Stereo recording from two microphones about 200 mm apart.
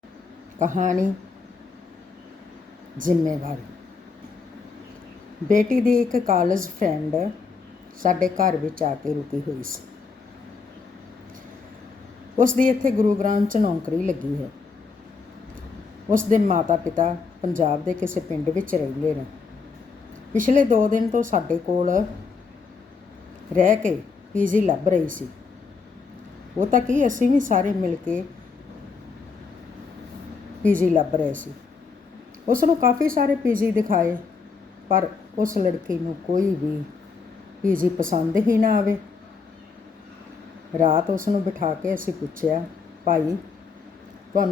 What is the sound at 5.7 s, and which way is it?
Speech, 45° right (ahead or behind).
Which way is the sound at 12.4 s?
40° right (ahead or behind).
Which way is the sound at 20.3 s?
40° right (ahead or behind).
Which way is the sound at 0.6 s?
40° right (ahead or behind).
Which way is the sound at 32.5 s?
45° right (ahead or behind).